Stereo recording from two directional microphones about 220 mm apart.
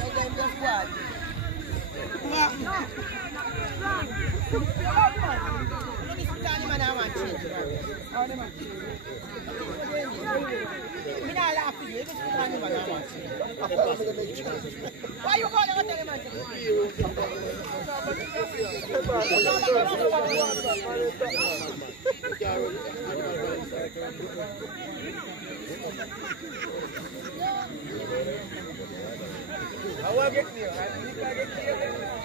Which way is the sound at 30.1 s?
45° right (ahead or behind).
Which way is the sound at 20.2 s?
45° right (ahead or behind).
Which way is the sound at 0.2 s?
20° right (ahead or behind).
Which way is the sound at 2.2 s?
30° left (ahead or behind).